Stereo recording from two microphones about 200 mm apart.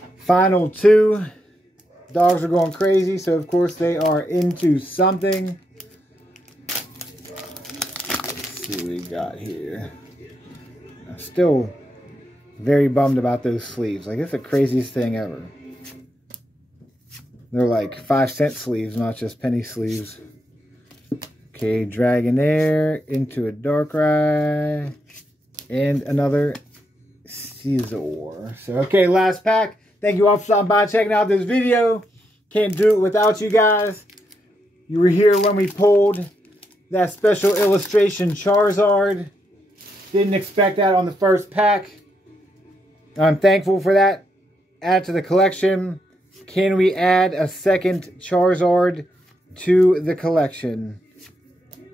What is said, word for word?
Final two. Dogs are going crazy, so of course they are into something. Let's see what we got here. I'm still very bummed about those sleeves. Like, it's the craziest thing ever. They're like five cent sleeves, not just penny sleeves. Okay, Dragonair into a Darkrai. And another Scizor. So, okay, last pack. Thank you all for stopping by and checking out this video. Can't do it without you guys. You were here when we pulled that special illustration Charizard. Didn't expect that on the first pack. I'm thankful for that. Add to the collection. Can we add a second Charizard to the collection?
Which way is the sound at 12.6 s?
5° left (ahead or behind).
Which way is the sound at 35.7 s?
10° left (ahead or behind).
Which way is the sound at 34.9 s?
35° left (ahead or behind).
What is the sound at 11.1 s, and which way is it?
Speech, 5° left (ahead or behind).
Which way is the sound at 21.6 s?
5° left (ahead or behind).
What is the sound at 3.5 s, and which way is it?
Speech, 5° left (ahead or behind).